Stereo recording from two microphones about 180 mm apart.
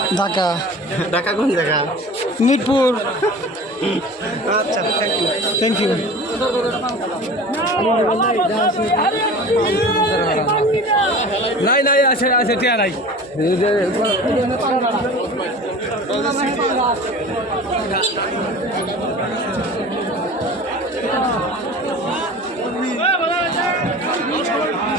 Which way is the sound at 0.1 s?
25° left (ahead or behind).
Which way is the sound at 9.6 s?
55° left (ahead or behind).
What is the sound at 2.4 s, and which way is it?
A man's voice, 40° left (ahead or behind).